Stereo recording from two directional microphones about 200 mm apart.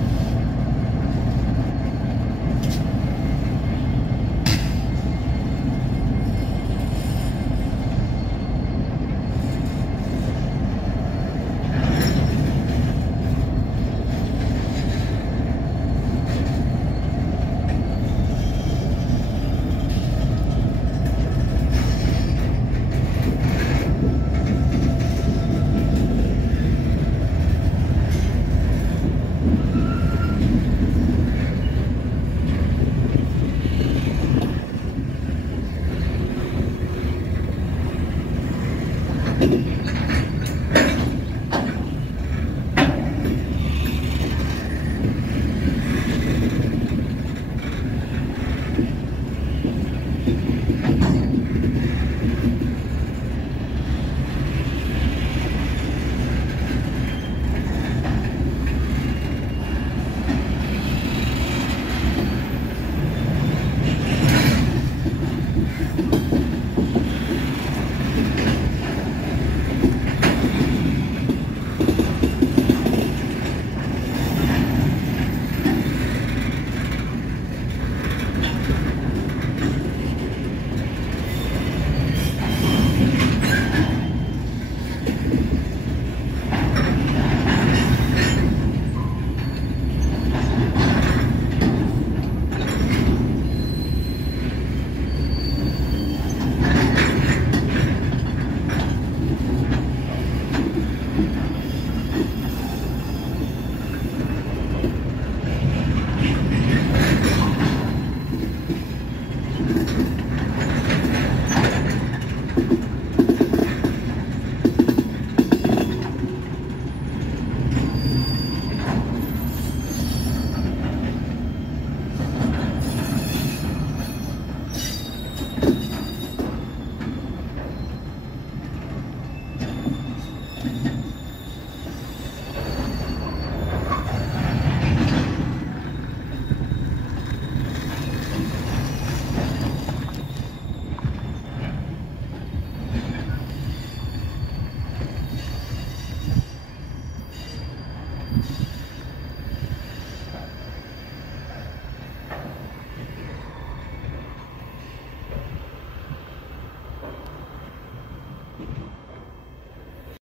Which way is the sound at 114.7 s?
25° left (ahead or behind).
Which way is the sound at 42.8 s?
5° right (ahead or behind).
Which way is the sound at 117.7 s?
40° right (ahead or behind).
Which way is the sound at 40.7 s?
55° right (ahead or behind).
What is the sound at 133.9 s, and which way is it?
Train, 10° right (ahead or behind).